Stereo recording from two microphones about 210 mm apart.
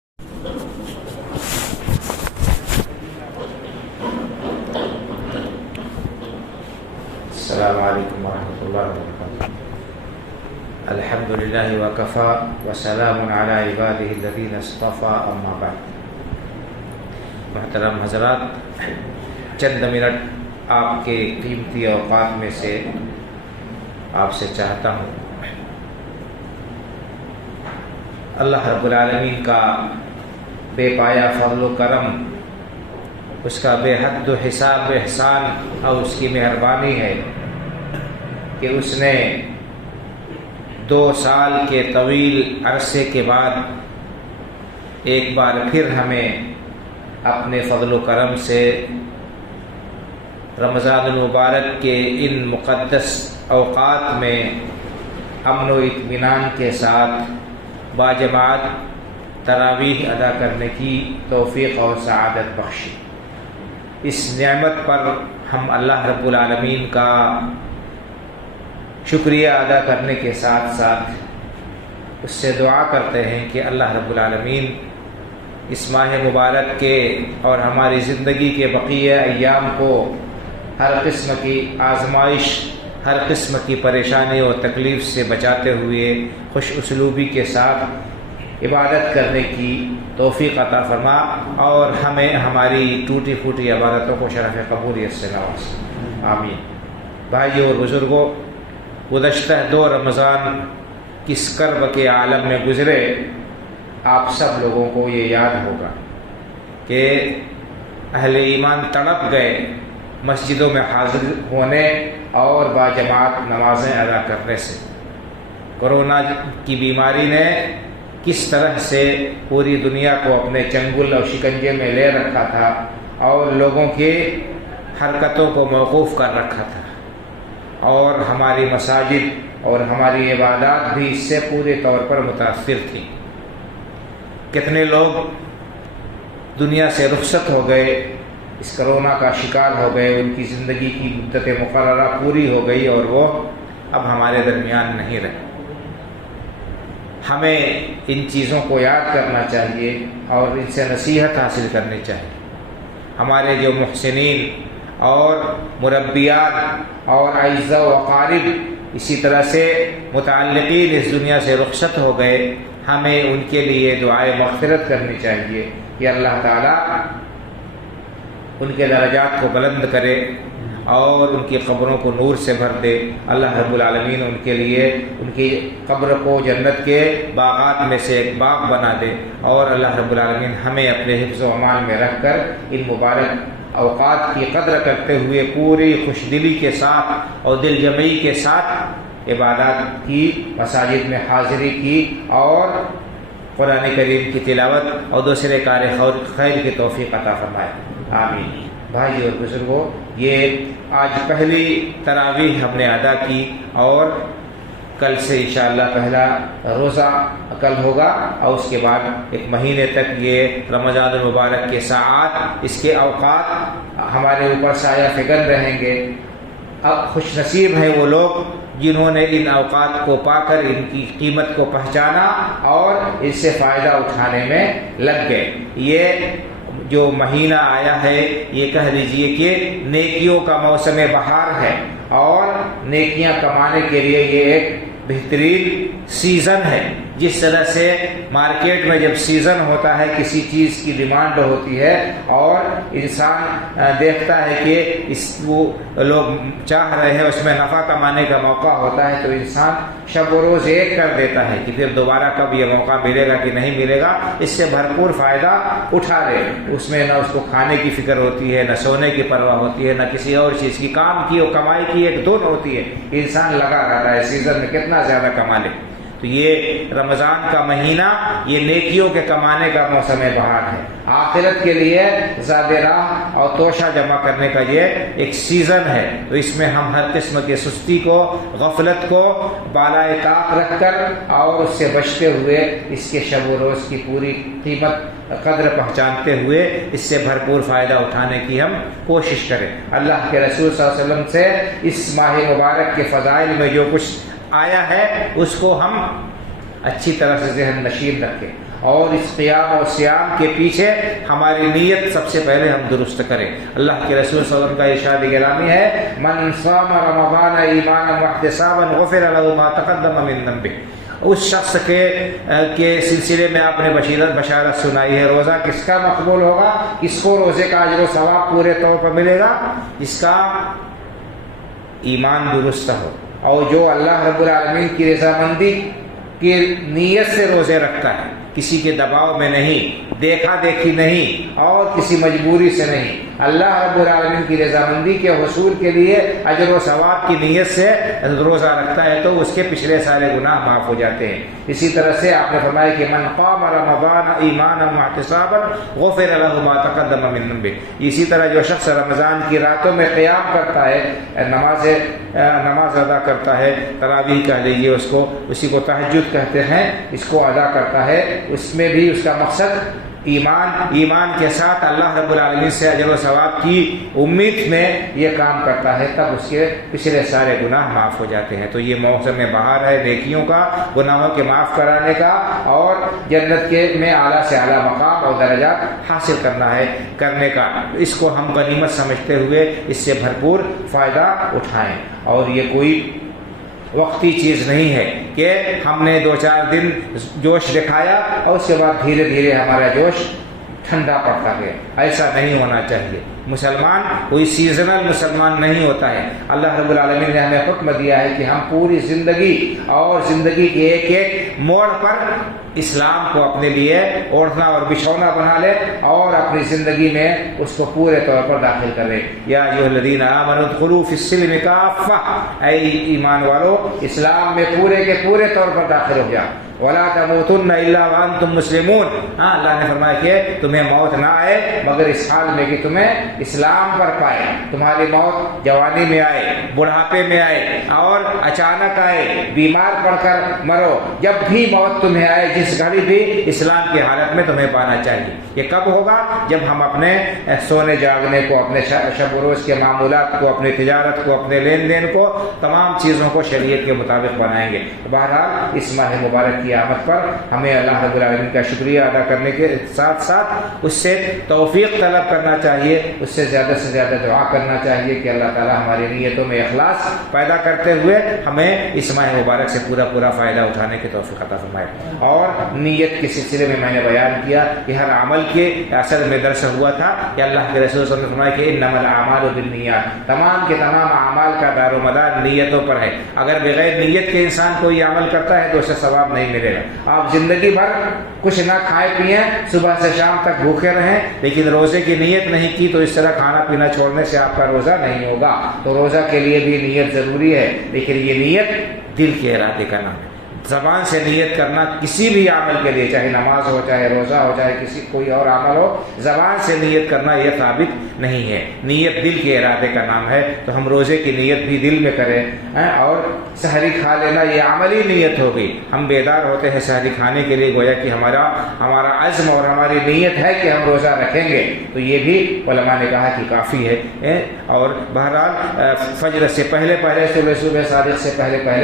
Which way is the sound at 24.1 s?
60° right (ahead or behind).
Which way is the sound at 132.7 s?
65° right (ahead or behind).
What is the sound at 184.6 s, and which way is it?
A man's voice, 55° right (ahead or behind).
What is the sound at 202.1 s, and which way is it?
A man's voice, 65° right (ahead or behind).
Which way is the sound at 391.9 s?
55° right (ahead or behind).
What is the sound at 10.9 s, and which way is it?
Speech, 65° right (ahead or behind).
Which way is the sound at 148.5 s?
50° right (ahead or behind).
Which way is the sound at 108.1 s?
60° right (ahead or behind).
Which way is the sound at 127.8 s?
65° right (ahead or behind).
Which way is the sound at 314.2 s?
65° right (ahead or behind).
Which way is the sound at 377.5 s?
65° right (ahead or behind).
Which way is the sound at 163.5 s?
65° right (ahead or behind).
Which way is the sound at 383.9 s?
55° right (ahead or behind).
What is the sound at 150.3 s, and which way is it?
Speech, 55° right (ahead or behind).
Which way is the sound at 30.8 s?
50° right (ahead or behind).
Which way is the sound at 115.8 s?
65° right (ahead or behind).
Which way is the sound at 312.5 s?
70° right (ahead or behind).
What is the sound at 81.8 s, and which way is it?
A man's voice, 60° right (ahead or behind).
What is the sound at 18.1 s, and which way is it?
A man's voice, 65° right (ahead or behind).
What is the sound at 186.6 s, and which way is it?
A man's voice, 65° right (ahead or behind).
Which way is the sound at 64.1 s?
55° right (ahead or behind).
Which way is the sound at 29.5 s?
60° right (ahead or behind).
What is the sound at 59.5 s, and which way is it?
A man's voice, 60° right (ahead or behind).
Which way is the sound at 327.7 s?
65° right (ahead or behind).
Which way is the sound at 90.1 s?
50° right (ahead or behind).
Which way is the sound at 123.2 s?
50° right (ahead or behind).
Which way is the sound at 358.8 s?
45° right (ahead or behind).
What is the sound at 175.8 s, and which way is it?
A man's voice, 50° right (ahead or behind).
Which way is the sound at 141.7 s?
50° right (ahead or behind).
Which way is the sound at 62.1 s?
55° right (ahead or behind).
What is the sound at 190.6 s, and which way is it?
Speech, 45° right (ahead or behind).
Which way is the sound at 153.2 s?
65° right (ahead or behind).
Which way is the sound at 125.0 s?
65° right (ahead or behind).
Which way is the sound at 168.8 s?
55° right (ahead or behind).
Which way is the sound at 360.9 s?
60° right (ahead or behind).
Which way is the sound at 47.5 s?
55° right (ahead or behind).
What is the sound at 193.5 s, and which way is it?
A man's voice, 55° right (ahead or behind).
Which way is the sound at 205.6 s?
50° right (ahead or behind).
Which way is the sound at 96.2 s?
50° right (ahead or behind).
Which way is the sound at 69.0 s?
55° right (ahead or behind).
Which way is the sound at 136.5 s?
65° right (ahead or behind).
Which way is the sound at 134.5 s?
65° right (ahead or behind).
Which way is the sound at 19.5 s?
60° right (ahead or behind).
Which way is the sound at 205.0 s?
70° right (ahead or behind).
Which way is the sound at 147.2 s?
65° right (ahead or behind).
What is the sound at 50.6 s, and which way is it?
A man's voice, 60° right (ahead or behind).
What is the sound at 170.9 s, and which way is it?
A man's voice, 65° right (ahead or behind).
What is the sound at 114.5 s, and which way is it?
A man's voice, 60° right (ahead or behind).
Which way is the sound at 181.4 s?
50° right (ahead or behind).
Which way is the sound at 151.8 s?
65° right (ahead or behind).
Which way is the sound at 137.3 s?
55° right (ahead or behind).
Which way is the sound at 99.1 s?
65° right (ahead or behind).